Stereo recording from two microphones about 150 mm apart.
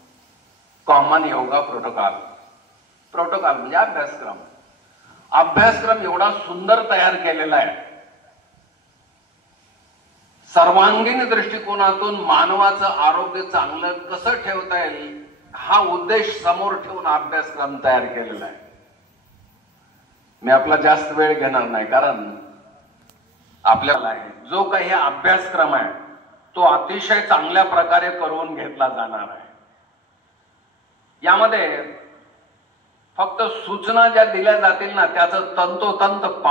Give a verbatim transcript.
Common yoga protocol. Protocol म्हणजे अभ्यासक्रम. अभ्यासक्रम एवढा सुंदर तयार केलेला आहे, सर्वांगीण दृष्टिकोनातून मानवाचं आरोग्य चांगलं कसं ठेवता येईल हा उद्देश समोर ठेवून अभ्यासक्रम तयार केलेला आहे. मी आपला जास्त वेळ घेणार नाही, कारण आपल्याला जो काही अभ्यासक्रम आहे तो अतिशय चांगल्या प्रकारे करून घेतला जाणार आहे. यामध्ये फक्त सूचना ज्या दिल्या जातील ना त्याचं तंतोतंत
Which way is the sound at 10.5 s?
15° right (ahead or behind).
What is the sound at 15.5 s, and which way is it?
A man's voice, 15° right (ahead or behind).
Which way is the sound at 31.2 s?
10° right (ahead or behind).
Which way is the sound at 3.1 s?
20° right (ahead or behind).